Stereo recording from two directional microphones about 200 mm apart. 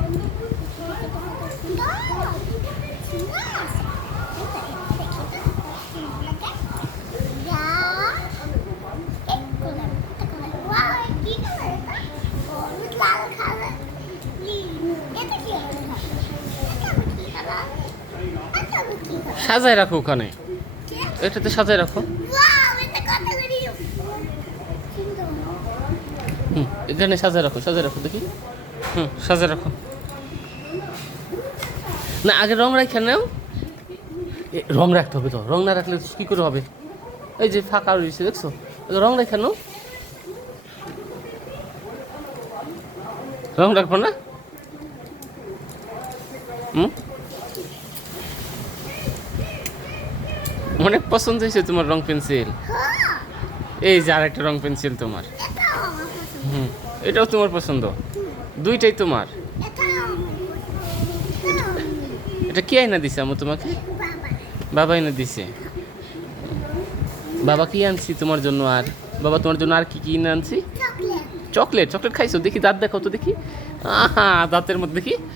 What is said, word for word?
সাজায় রাখো ওখানে, এটাতে সাজায় রাখো। হুম এখানে সাজায় রাখো, সাজায় রাখো দেখি। হুম সাজায় রাখো। না আগে রং রাখে নাও, রং রাখতে হবে তো, রং না রাখলে কী করে হবে? এই যে ফাঁকা রয়েছে দেখছো, রং রাখে নাও। রং রাখবো না? হুম অনেক পছন্দ হয়েছে তোমার রং পেন্সিল। এই যে আর একটা রং পেন্সিল তোমার। হুম এটাও তোমার পছন্দ, দুইটাই তোমার। এটা কে আইনা দিছে আমু তোমাকে? বাবা এনে দিছে। বাবা কি আনছি তোমার জন্য? আর বাবা তোমার জন্য আর কি কি আনছি? চকলেট। চকলেট খাইছো? দেখি দাঁত দেখাও তো দেখি। আহা দাঁতের মধ্যে দেখি।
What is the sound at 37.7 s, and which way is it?
Speech, 20° right (ahead or behind).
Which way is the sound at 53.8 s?
5° right (ahead or behind).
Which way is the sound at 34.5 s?
10° right (ahead or behind).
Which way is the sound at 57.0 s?
5° right (ahead or behind).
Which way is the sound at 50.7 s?
Centre (ahead or behind).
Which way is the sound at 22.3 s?
30° left (ahead or behind).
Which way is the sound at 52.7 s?
20° left (ahead or behind).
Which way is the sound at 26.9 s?
15° right (ahead or behind).